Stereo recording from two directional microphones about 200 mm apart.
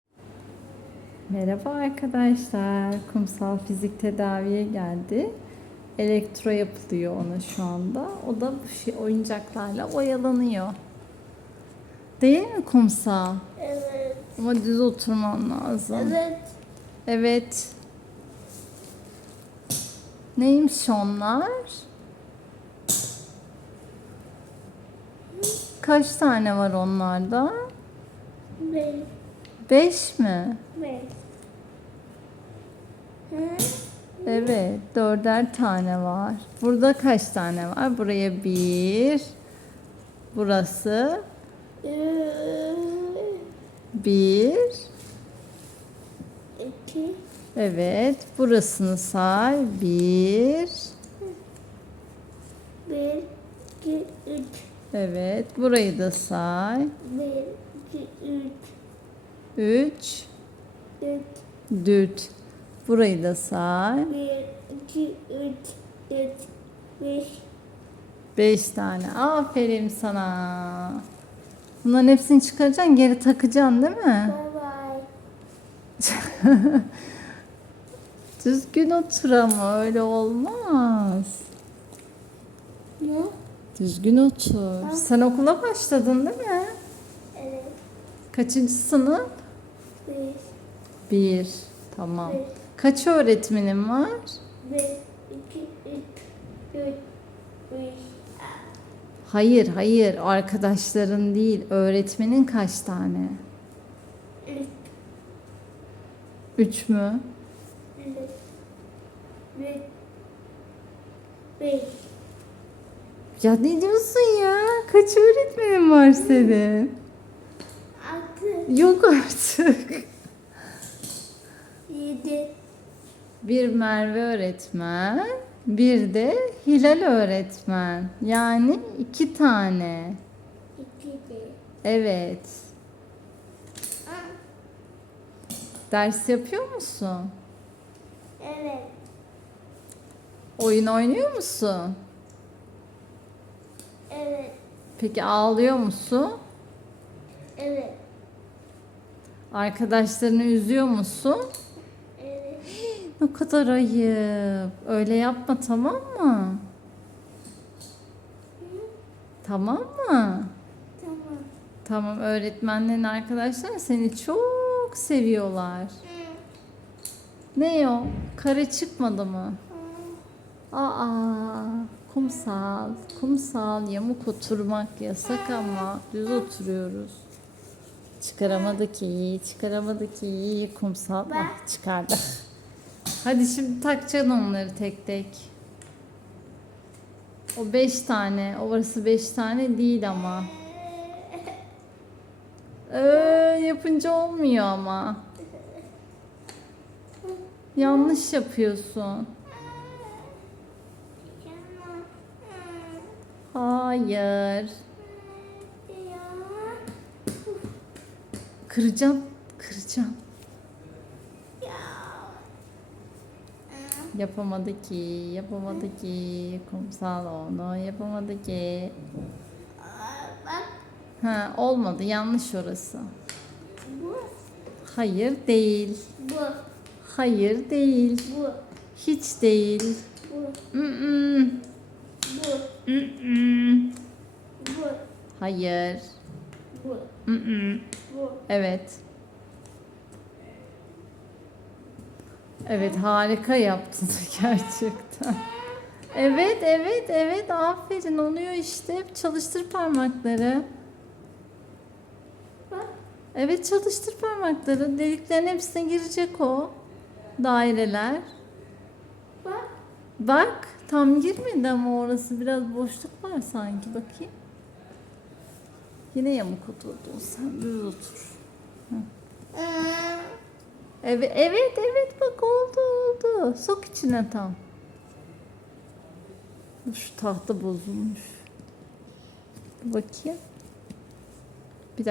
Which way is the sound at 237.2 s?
10° right (ahead or behind).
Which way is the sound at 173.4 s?
10° right (ahead or behind).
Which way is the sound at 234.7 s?
Centre (ahead or behind).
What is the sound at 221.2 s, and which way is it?
A woman's voice, centre (ahead or behind).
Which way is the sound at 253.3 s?
Centre (ahead or behind).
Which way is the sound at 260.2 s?
Centre (ahead or behind).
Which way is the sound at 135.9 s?
5° right (ahead or behind).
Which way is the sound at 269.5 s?
20° right (ahead or behind).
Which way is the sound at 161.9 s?
5° right (ahead or behind).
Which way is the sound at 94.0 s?
Centre (ahead or behind).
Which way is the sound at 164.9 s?
Centre (ahead or behind).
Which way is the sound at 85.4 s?
Centre (ahead or behind).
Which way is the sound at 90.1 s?
15° right (ahead or behind).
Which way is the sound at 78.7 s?
5° right (ahead or behind).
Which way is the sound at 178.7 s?
20° right (ahead or behind).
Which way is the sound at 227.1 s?
5° right (ahead or behind).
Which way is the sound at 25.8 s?
10° left (ahead or behind).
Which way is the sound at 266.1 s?
15° left (ahead or behind).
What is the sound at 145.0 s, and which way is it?
A woman's voice, 5° right (ahead or behind).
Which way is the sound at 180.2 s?
10° right (ahead or behind).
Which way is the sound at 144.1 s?
5° right (ahead or behind).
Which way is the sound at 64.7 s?
25° right (ahead or behind).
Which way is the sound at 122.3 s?
10° right (ahead or behind).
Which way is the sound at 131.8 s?
10° left (ahead or behind).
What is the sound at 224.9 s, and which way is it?
A woman's voice, centre (ahead or behind).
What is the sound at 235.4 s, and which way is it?
A woman's voice, centre (ahead or behind).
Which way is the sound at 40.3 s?
5° left (ahead or behind).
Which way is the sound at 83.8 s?
30° right (ahead or behind).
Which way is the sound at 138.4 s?
10° right (ahead or behind).